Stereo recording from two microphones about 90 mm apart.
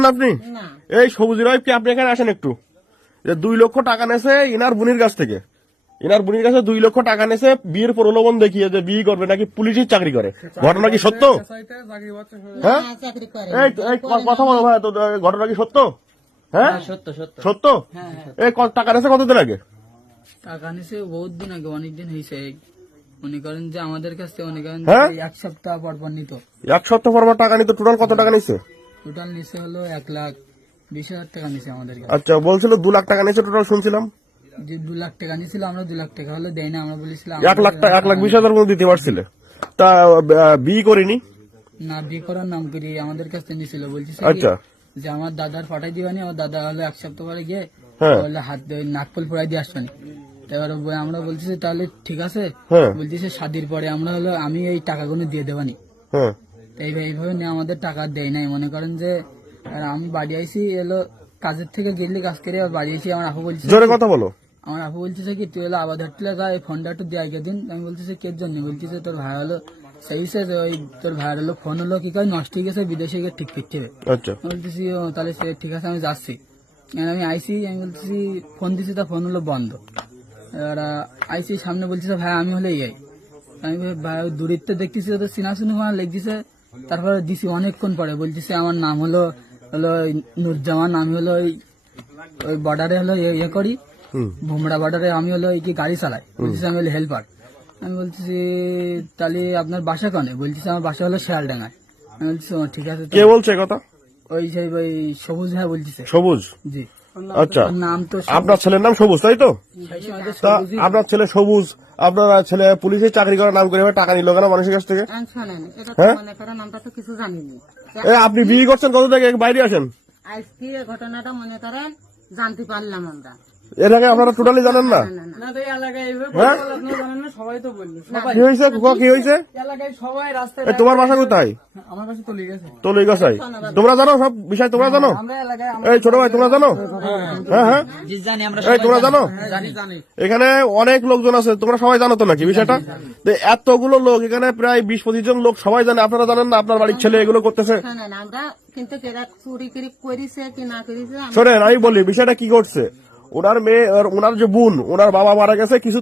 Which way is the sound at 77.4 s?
25° right (ahead or behind).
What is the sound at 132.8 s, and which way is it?
A man's voice, 20° right (ahead or behind).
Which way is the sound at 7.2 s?
Centre (ahead or behind).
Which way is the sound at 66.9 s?
45° right (ahead or behind).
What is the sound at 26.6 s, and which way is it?
Speech, 25° right (ahead or behind).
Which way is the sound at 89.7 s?
35° right (ahead or behind).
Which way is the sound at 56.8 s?
50° right (ahead or behind).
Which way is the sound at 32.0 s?
30° right (ahead or behind).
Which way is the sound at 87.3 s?
45° right (ahead or behind).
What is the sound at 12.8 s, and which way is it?
A woman's voice, 85° right.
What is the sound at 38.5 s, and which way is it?
A man's voice, 30° right (ahead or behind).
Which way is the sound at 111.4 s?
40° right (ahead or behind).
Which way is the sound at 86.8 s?
35° right (ahead or behind).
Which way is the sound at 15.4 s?
Centre (ahead or behind).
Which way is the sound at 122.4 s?
40° right (ahead or behind).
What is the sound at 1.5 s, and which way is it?
A man's voice, centre (ahead or behind).